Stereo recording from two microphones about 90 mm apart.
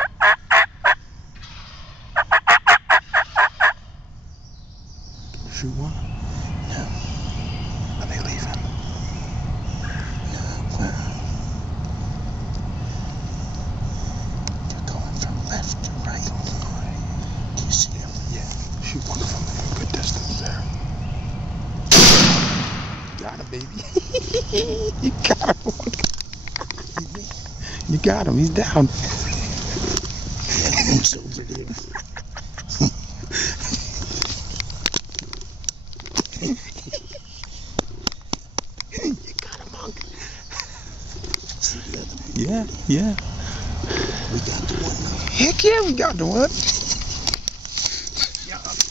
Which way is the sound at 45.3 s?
5° left (ahead or behind).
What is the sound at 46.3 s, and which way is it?
Speech, 20° left (ahead or behind).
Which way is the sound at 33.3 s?
25° right (ahead or behind).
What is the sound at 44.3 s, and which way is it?
Speech, 85° right.